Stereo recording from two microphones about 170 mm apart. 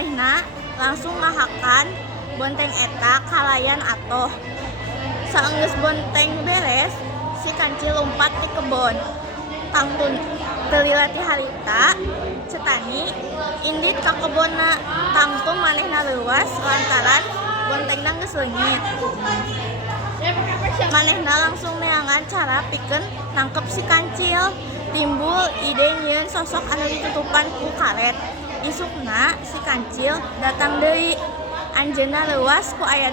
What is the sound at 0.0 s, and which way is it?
A child's voice, 20° right (ahead or behind).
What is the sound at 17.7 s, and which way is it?
Chatter, 15° right (ahead or behind).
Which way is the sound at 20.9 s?
20° right (ahead or behind).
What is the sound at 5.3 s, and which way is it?
A woman's voice, 20° right (ahead or behind).